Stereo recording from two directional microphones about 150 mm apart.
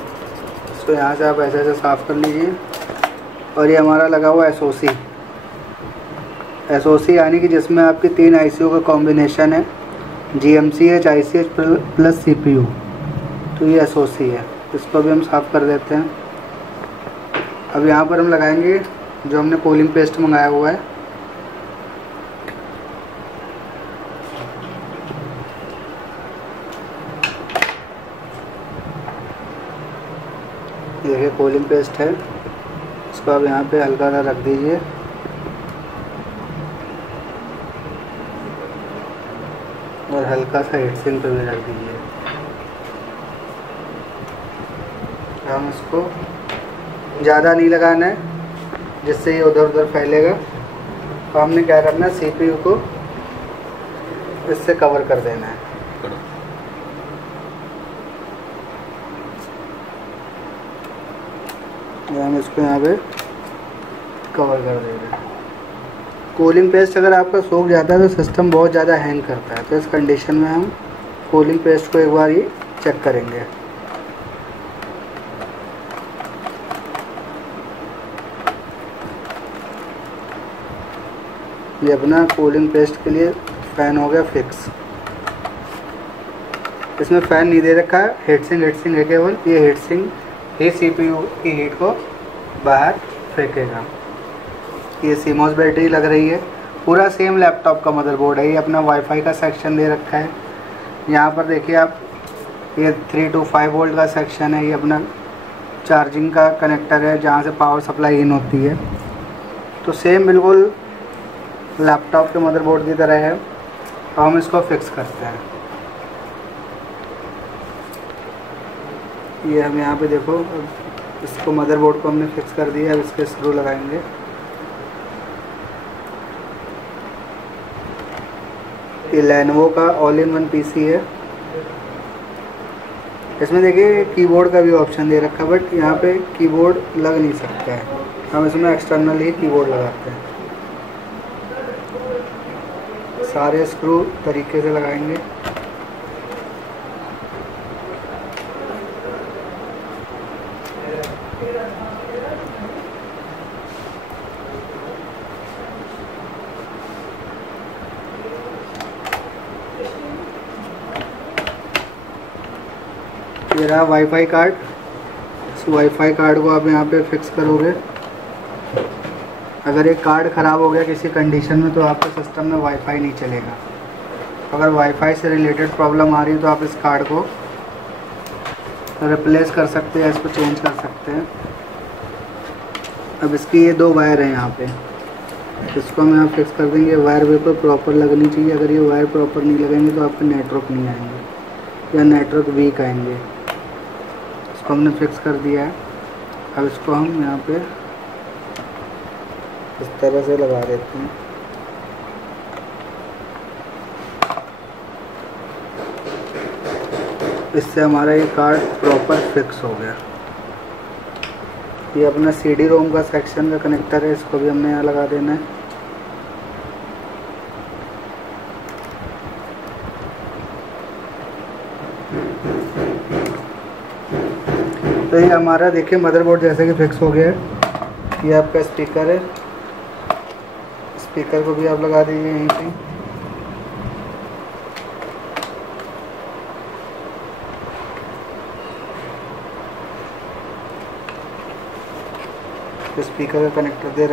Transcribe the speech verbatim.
इसको यहाँ से आप ऐसे ऐसे साफ़ कर लीजिए। और ये हमारा लगा हुआ S O C S O सी यानी कि जिसमें आपकी तीन आई सी यू का कॉम्बिनेशन है, जी एम सी एच, आई C H plus C P U. तो ये एस ओ सी है, इसको भी हम साफ़ कर देते हैं। अब यहाँ पर हम लगाएंगे जो हमने कूलिंग पेस्ट मंगाया हुआ है। देखिए कूलिंग पेस्ट है, इसको आप यहाँ पे हल्का सा रख दीजिए। और हल्का सा हीटसिंक पे भी रख दीजिए। हम इसको ज़्यादा नहीं लगाना है जिससे ये उधर उधर फैलेगा। तो हमने क्या करना है, सी पी यू को इससे कवर कर देना है। हम इसको यहाँ पे कवर कर देंगे। कूलिंग पेस्ट अगर आपका सूख जाता है तो सिस्टम बहुत ज़्यादा हैंग करता है, तो इस कंडीशन में हम कूलिंग पेस्ट को एक बार ही चेक करेंगे। ये अपना कूलिंग पेस्ट के लिए फ़ैन हो गया फिक्स। इसमें फ़ैन नहीं दे रखा है, हीटसिंक हीटसिंक है केवल। ये हीटसिंक ही सी पी यू की हीट को बाहर फेंकेगा। ये सीमोस बैटरी लग रही है, पूरा सेम लैपटॉप का मदरबोर्ड है। ये अपना वाईफाई का सेक्शन दे रखा है। यहाँ पर देखिए आप, ये थ्री टू फाइव वोल्ट का सेक्शन है। ये अपना चार्जिंग का कनेक्टर है जहाँ से पावर सप्लाई इन होती है। तो सेम बिल्कुल लैपटॉप के मदरबोर्ड की तरह है। तो हम इसको फिक्स करते हैं। ये हम यहाँ पे देखो, इसको मदरबोर्ड को हमने फिक्स कर दिया। अब इसके स्क्रू लगाएंगे। ये लेनोवो का ऑल इन वन पीसी है। इसमें देखिए कीबोर्ड का भी ऑप्शन दे रखा है, बट यहाँ पे कीबोर्ड लग नहीं सकता है। हम इसमें एक्सटर्नल ही कीबोर्ड लगाते हैं। सारे स्क्रू तरीके से लगाएंगे। ये रहा वाईफाई कार्ड। इस वाईफाई कार्ड को आप यहाँ पे फिक्स करोगे। अगर ये कार्ड ख़राब हो गया किसी कंडीशन में तो आपके सिस्टम में वाईफाई नहीं चलेगा। अगर वाईफाई से रिलेटेड प्रॉब्लम आ रही है तो आप इस कार्ड को रिप्लेस कर सकते हैं, इसको चेंज कर सकते हैं। अब इसकी ये दो वायर हैं यहाँ पे, इसको हम यहाँ फिक्स कर देंगे। वायर वे पर प्रॉपर लगनी चाहिए। अगर ये वायर प्रॉपर नहीं लगेंगे तो आपके नेटवर्क नहीं आएंगे या नेटवर्क वीक आएंगे। इसको हमने फिक्स कर दिया है। अब इसको हम यहाँ पे इस तरह से लगा देते हैं। इससे हमारा ये कार्ड प्रॉपर फिक्स हो गया। ये अपना सी डी रोम का सेक्शन का कनेक्टर है, इसको भी हमने यहाँ लगा देना है। तो ये हमारा देखिए मदरबोर्ड जैसे कि फिक्स हो गया है। ये आपका स्पीकर है, स्पीकर को भी आप लगा दीजिए यहीं पे। स्पीकर का कनेक्टर दे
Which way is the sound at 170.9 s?
20° right (ahead or behind).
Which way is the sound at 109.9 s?
Centre (ahead or behind).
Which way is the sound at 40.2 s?
5° right (ahead or behind).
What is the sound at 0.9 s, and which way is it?
Speech, 5° left (ahead or behind).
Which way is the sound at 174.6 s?
10° right (ahead or behind).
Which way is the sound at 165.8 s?
Centre (ahead or behind).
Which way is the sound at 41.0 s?
15° right (ahead or behind).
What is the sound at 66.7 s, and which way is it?
Speech, 5° left (ahead or behind).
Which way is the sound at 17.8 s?
10° right (ahead or behind).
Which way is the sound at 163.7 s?
5° left (ahead or behind).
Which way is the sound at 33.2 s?
Centre (ahead or behind).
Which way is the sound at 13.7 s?
10° right (ahead or behind).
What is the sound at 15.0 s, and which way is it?
Speech, 5° right (ahead or behind).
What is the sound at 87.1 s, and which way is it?
Speech, centre (ahead or behind).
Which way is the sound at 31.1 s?
Centre (ahead or behind).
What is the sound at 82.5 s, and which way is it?
Speech, 5° left (ahead or behind).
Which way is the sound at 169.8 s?
10° right (ahead or behind).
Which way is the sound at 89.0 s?
5° right (ahead or behind).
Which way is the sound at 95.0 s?
5° left (ahead or behind).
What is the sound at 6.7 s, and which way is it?
Speech, 15° right (ahead or behind).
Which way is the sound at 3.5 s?
10° right (ahead or behind).